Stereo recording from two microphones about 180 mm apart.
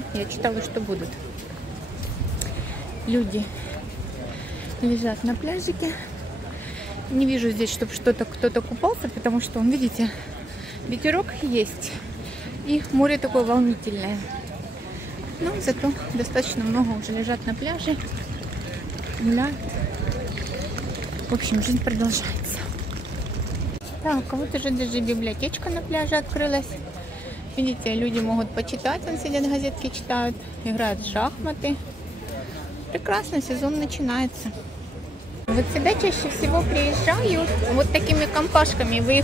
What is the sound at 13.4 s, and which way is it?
Speech, 10° right (ahead or behind).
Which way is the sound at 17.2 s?
20° right (ahead or behind).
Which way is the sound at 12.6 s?
Centre (ahead or behind).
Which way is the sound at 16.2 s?
5° right (ahead or behind).